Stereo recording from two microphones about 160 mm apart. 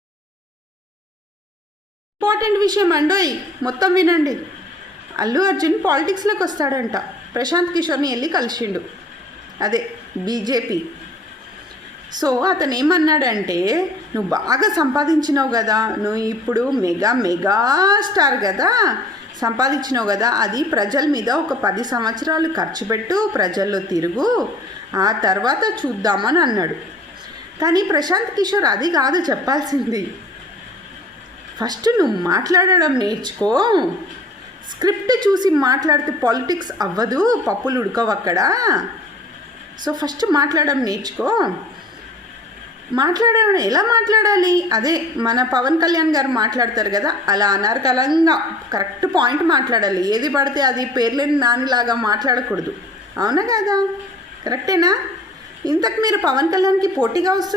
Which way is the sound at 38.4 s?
20° right (ahead or behind).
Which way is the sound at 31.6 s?
25° right (ahead or behind).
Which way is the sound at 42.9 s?
25° right (ahead or behind).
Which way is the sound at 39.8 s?
25° right (ahead or behind).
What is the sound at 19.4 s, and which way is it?
A woman's voice, 25° right (ahead or behind).